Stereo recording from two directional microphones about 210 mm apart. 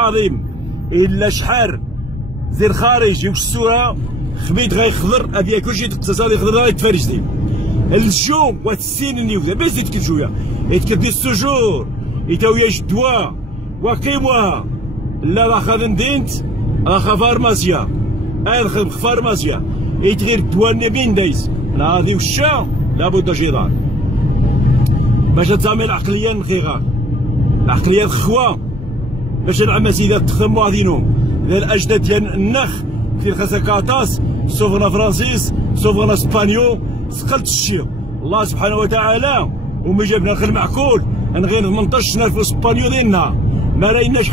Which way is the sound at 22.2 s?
30° right (ahead or behind).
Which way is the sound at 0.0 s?
25° right (ahead or behind).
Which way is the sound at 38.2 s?
25° right (ahead or behind).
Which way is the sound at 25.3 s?
30° right (ahead or behind).